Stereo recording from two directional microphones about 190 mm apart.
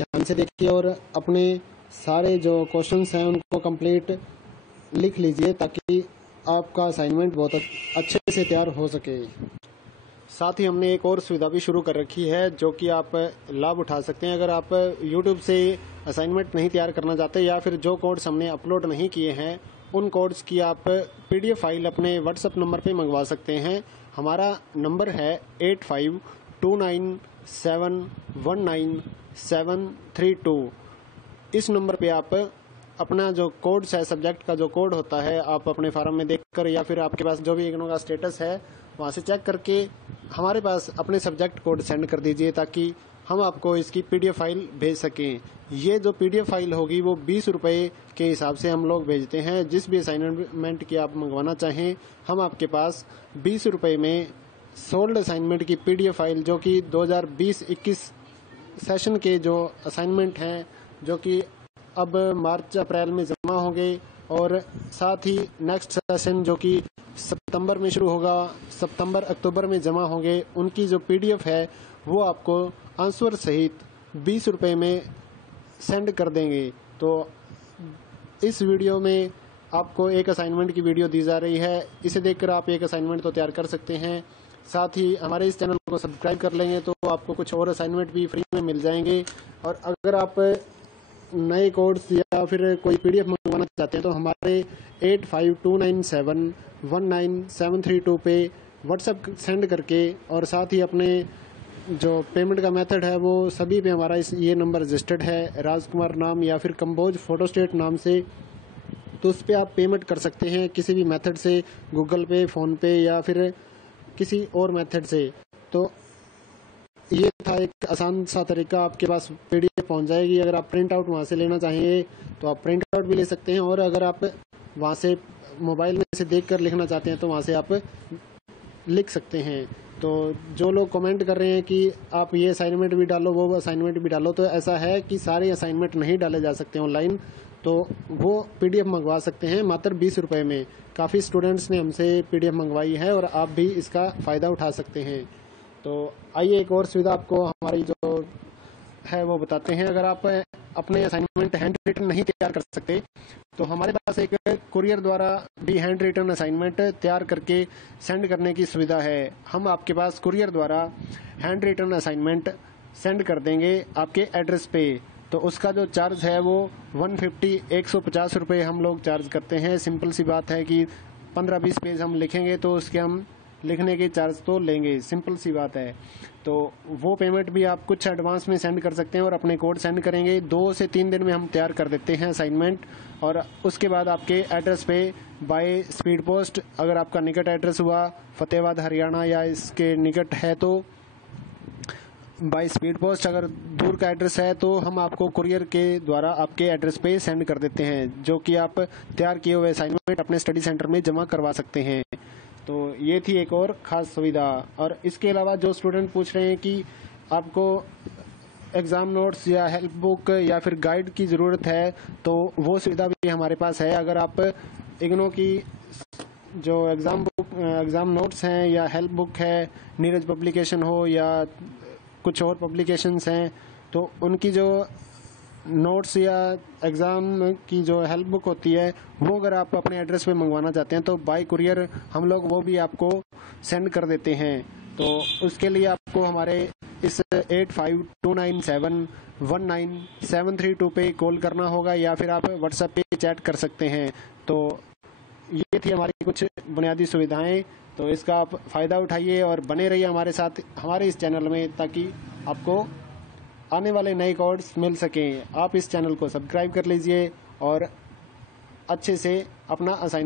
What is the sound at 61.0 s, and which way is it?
Speech, 25° left (ahead or behind).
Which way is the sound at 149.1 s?
45° left (ahead or behind).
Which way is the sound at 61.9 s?
35° left (ahead or behind).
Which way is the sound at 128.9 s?
45° left (ahead or behind).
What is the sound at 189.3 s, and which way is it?
A man's voice, 60° left (ahead or behind).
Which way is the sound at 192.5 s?
65° left (ahead or behind).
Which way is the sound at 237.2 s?
60° left (ahead or behind).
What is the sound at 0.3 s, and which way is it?
Speech, 35° left (ahead or behind).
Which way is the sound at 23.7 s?
45° left (ahead or behind).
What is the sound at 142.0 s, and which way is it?
A man's voice, 40° left (ahead or behind).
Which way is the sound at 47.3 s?
35° left (ahead or behind).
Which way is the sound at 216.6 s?
45° left (ahead or behind).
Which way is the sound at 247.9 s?
40° left (ahead or behind).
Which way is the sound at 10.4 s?
35° left (ahead or behind).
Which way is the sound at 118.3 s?
45° left (ahead or behind).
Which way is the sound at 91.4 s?
35° left (ahead or behind).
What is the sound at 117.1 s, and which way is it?
A man's voice, 45° left (ahead or behind).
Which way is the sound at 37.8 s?
20° left (ahead or behind).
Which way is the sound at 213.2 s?
60° left (ahead or behind).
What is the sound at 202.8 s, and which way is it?
A man's voice, 45° left (ahead or behind).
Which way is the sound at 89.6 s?
15° left (ahead or behind).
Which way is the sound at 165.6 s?
60° left (ahead or behind).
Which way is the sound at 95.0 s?
45° left (ahead or behind).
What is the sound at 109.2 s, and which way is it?
A man's voice, 40° left (ahead or behind).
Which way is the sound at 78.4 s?
40° left (ahead or behind).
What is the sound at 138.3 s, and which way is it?
A man's voice, 40° left (ahead or behind).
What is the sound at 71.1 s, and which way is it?
A man's voice, 40° left (ahead or behind).